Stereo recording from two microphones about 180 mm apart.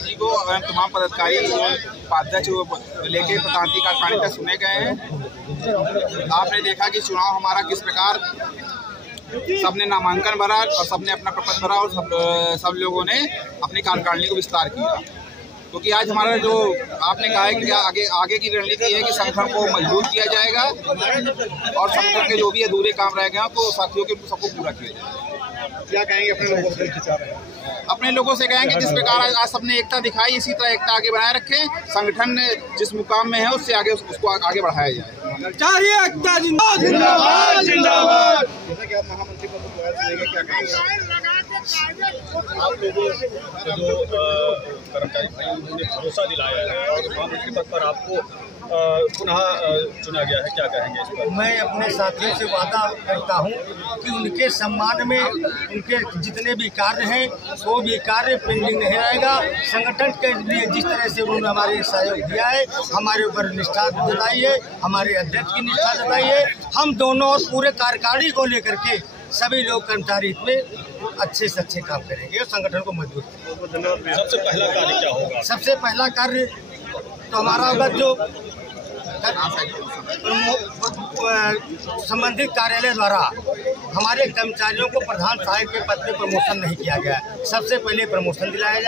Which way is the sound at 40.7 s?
60° right (ahead or behind).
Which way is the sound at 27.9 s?
5° left (ahead or behind).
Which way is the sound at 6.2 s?
5° left (ahead or behind).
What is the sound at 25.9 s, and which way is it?
Speech, 60° right (ahead or behind).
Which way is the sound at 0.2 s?
5° left (ahead or behind).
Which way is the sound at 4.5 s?
5° left (ahead or behind).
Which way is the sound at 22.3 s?
Centre (ahead or behind).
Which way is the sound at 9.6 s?
5° left (ahead or behind).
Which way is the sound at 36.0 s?
15° right (ahead or behind).